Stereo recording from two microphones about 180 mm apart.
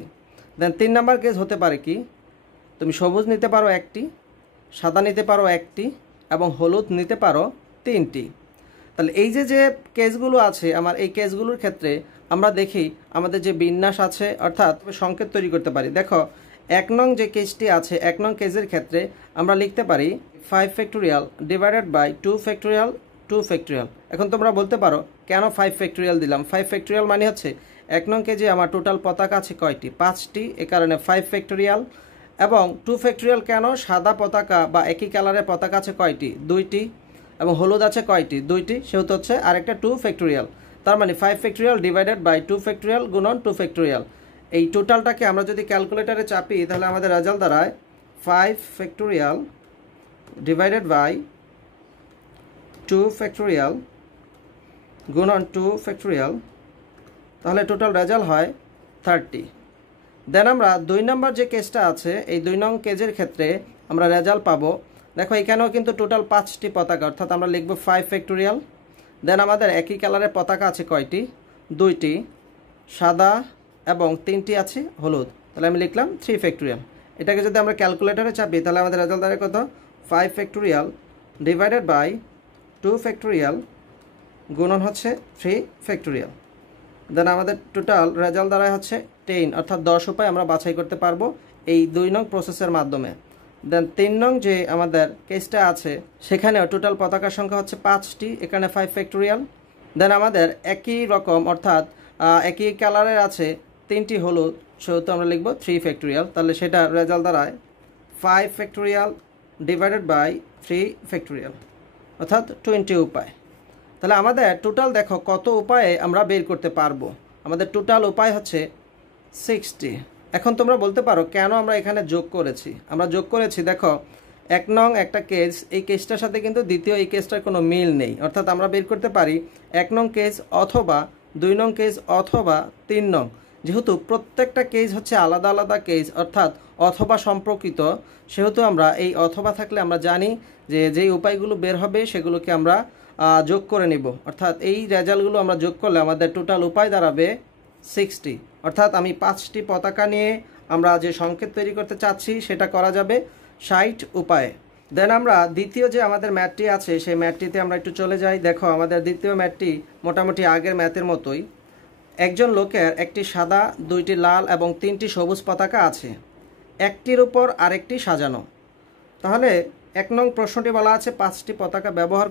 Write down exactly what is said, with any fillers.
দেন তিন number case হতে পারে কি, তুমি সবুজ নিতে পারো একটি, সাদা নিতে পারো একটি এবং হলুদ নিতে পারো তিনটি। তাহলে এই যে যে কেসগুলো আছে আমার, এই কেসগুলোর ক্ষেত্রে আমরা দেখি আমাদের যে বিন্যাস আছে অর্থাৎ সংকেত তৈরি করতে পারি। দেখো এক নং যে কেসটি আছে, এক নং কেসের ক্ষেত্রে আমরা লিখতে পারি five factorial divided by two factorial two factorial. এখন তোমরা বলতে পারো কেন ফাইভ ফ্যাক্টোরিয়াল দিলাম? ফাইভ ফ্যাক্টোরিয়াল মানে হচ্ছে এক নং কেজে আমার টোটাল পতাকা আছে কয়টি? পাঁচটি, এ কারণে ফাইভ ফ্যাক্টোরিয়াল। এবং টু ফ্যাক্টোরিয়াল কেন? সাদা পতাকা বা একই কালারের পতাকা আছে কয়টি? দুইটি। এবং হলুদ আছে কয়টি? দুইটি, সেহেতু হচ্ছে আরেকটা টু ফ্যাক্টোরিয়াল। তার মানে five factorial divided by two factorial গুণন টু ফ্যাক্টোরিয়াল। এই টোটালটাকে আমরা যদি ক্যালকুলেটারে চাপি তাহলে আমাদের রেজাল্ট দাঁড়ায় five factorial divided by two factorial গুণন টু ফ্যাক্টোরিয়াল, তাহলে টোটাল রেজাল্ট হয় থার্টি। দেন আমরা দুই নম্বর যে কেসটা আছে, এই দুই নং কেজের ক্ষেত্রে আমরা রেজাল্ট পাবো। দেখো এখানেও কিন্তু টোটাল পাঁচটি পতাকা, অর্থাৎ আমরা লিখবো ফাইভ ফ্যাক্টোরিয়াল। দেন আমাদের একই কালারের পতাকা আছে কয়টি? দুইটি, সাদা এবং তিনটি আছে হলুদ, তাহলে আমি লিখলাম থ্রি ফ্যাক্টোরিয়াল। এটাকে যদি আমরা ক্যালকুলেটারে চাপি তাহলে আমাদের রেজাল্ট দাঁড়ায় কত? Five factorial divided by two factorial গুণন হচ্ছে থ্রি ফ্যাক্টোরিয়াল। দেন আমাদের টোটাল রেজাল্ট দাঁড়ায় হচ্ছে টেন, অর্থাৎ দশ উপায় আমরা বাছাই করতে পারবো এই দুই নং প্রসেসের মাধ্যমে। দেন তিন নং যে আমাদের কেসটা আছে সেখানেও টোটাল পতাকার সংখ্যা হচ্ছে পাঁচটি, এখানে ফাইভ ফ্যাক্টোরিয়াল। দেন আমাদের একই রকম অর্থাৎ একই কালারের আছে তিনটি হলুদ, সেহেতু আমরা লিখব থ্রি ফ্যাক্টোরিয়াল। তাহলে সেটা রেজাল্ট দাঁড়ায় five factorial divided by three factorial, অর্থাৎ টোয়েন্টি উপায়। তাহলে আমাদের টোটাল দেখো কত উপায়ে আমরা বের করতে পারবো। আমাদের টোটাল উপায় হচ্ছে সিক্সটি। এখন তোমরা বলতে পারো কেন আমরা এখানে যোগ করেছি? আমরা যোগ করেছি দেখো এক নং একটা কেস, এই কেসটার সাথে কিন্তু দ্বিতীয় এই কেসটার কোনো মিল নেই, অর্থাৎ আমরা বের করতে পারি এক নং কেস অথবা দুই নং কেস অথবা তিন নং। যেহেতু প্রত্যেকটা কেস হচ্ছে আলাদা আলাদা কেস অর্থাৎ অথবা সম্পর্কিত, সেহেতু আমরা এই অথবা থাকলে আমরা জানি যে যেই উপায়গুলো বের হবে সেগুলোকে আমরা যোগ করে নিব, অর্থাৎ এই রেজাল্টগুলো আমরা যোগ করলে আমাদের টোটাল উপায় দাঁড়াবে সিক্সটি। অর্থাৎ আমি পাঁচটি পতাকা নিয়ে আমরা যে সংকেত তৈরি করতে চাচ্ছি সেটা করা যাবে ষাট উপায়ে। দেন আমরা দ্বিতীয় যে আমাদের ম্যাথটি আছে সেই ম্যাথটিতে আমরা একটু চলে যাই। দেখো আমাদের দ্বিতীয় ম্যাথটি মোটামুটি আগের ম্যাথের মতোই। একজন লোকের একটি সাদা, দুইটি লাল এবং তিনটি সবুজ পতাকা আছে, একটির উপর আরেকটি সাজানো। তাহলে এক নং প্রশ্নটি বলা আছে পাঁচটি পতাকা ব্যবহার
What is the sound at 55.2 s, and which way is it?
Speech, 60° left (ahead or behind).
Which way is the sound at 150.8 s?
65° left (ahead or behind).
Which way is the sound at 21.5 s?
50° left (ahead or behind).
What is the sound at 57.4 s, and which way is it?
Speech, 55° left (ahead or behind).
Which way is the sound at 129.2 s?
55° left (ahead or behind).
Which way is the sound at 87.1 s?
55° left (ahead or behind).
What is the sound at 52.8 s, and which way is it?
Speech, 55° left (ahead or behind).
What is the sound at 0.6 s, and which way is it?
Speech, 50° left (ahead or behind).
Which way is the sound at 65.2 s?
55° left (ahead or behind).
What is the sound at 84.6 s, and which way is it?
Speech, 55° left (ahead or behind).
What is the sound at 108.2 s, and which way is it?
Speech, 60° left (ahead or behind).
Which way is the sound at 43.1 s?
50° left (ahead or behind).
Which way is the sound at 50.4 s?
60° left (ahead or behind).